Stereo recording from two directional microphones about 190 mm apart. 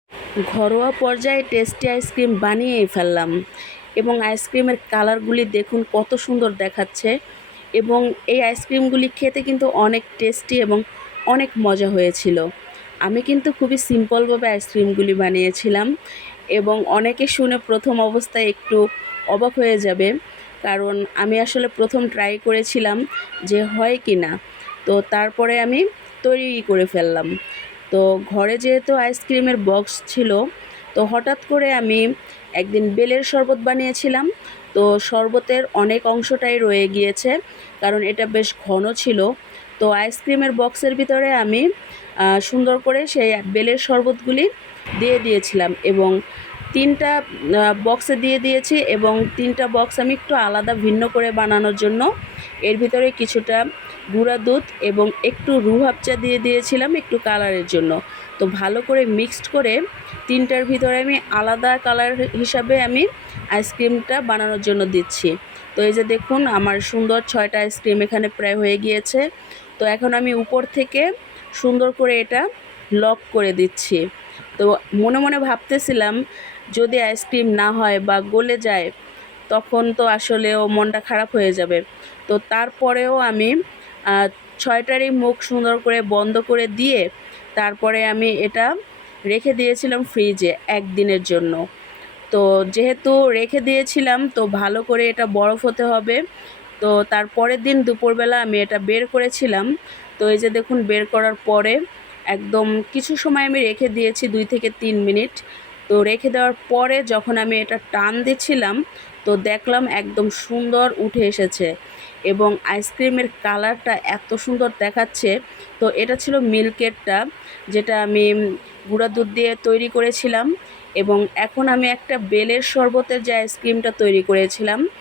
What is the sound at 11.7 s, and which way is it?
Speech, 60° left (ahead or behind).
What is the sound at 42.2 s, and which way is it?
Speech, 45° left (ahead or behind).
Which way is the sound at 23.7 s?
50° left (ahead or behind).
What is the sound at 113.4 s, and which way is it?
Speech, 55° left (ahead or behind).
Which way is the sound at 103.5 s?
50° left (ahead or behind).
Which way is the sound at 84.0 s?
50° left (ahead or behind).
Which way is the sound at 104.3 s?
50° left (ahead or behind).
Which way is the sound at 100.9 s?
50° left (ahead or behind).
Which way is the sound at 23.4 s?
60° left (ahead or behind).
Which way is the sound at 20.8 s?
45° left (ahead or behind).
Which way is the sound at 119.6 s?
50° left (ahead or behind).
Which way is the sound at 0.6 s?
45° left (ahead or behind).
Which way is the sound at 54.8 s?
50° left (ahead or behind).